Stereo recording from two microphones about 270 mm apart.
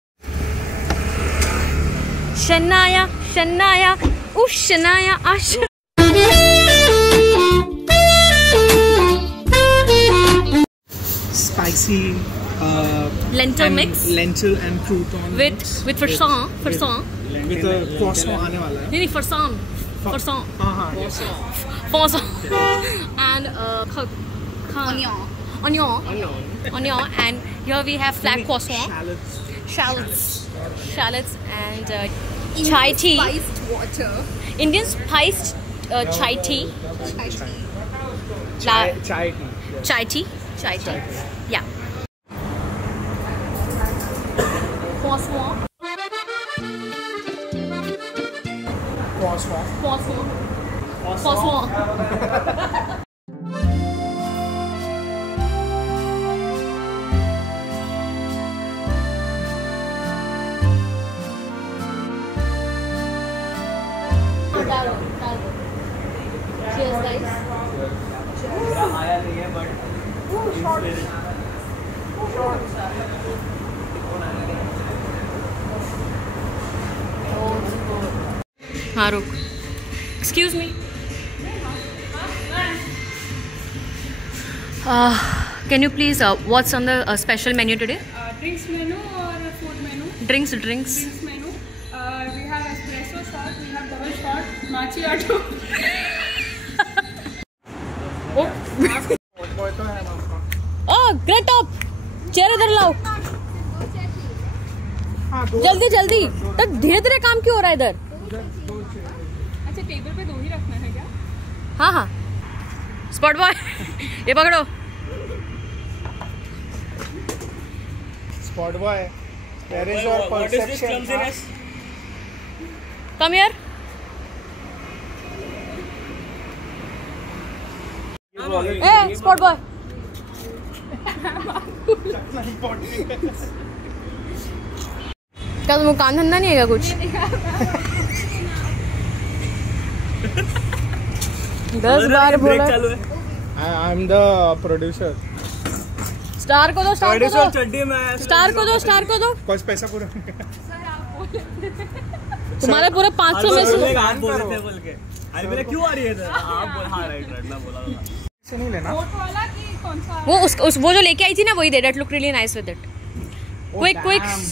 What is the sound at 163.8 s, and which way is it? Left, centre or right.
Speech, centre.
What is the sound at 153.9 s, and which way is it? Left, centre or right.
Speech, centre.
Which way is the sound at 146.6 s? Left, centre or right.
Centre.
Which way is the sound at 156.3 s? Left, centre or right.
Centre.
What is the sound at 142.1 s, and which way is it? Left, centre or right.
Speech, centre.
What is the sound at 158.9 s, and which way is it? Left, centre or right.
Speech, centre.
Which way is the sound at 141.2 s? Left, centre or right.
Centre.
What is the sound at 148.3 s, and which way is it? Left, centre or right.
Speech, centre.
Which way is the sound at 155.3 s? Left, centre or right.
Left.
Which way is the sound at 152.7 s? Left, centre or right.
Centre.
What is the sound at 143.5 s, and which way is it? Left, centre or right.
Speech, right.